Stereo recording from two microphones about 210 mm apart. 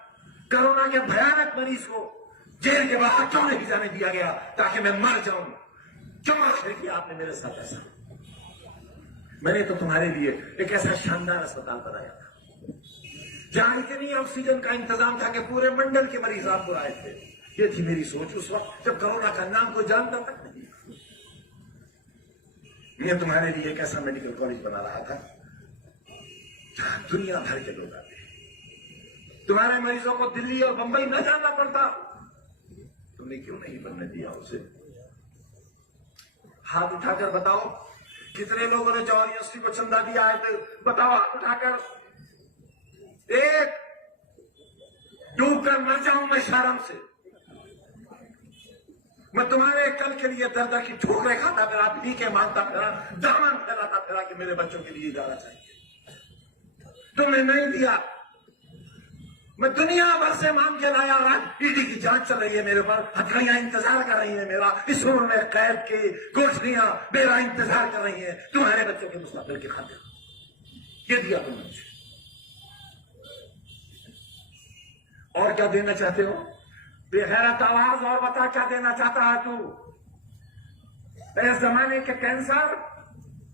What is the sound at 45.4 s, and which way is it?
A man's voice, 55° left (ahead or behind).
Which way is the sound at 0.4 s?
55° left (ahead or behind).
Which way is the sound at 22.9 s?
50° left (ahead or behind).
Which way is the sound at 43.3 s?
55° left (ahead or behind).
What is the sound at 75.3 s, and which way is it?
A man's voice, 55° left (ahead or behind).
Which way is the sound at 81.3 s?
55° left (ahead or behind).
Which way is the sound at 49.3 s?
55° left (ahead or behind).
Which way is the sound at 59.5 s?
55° left (ahead or behind).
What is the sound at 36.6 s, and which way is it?
A man's voice, 55° left (ahead or behind).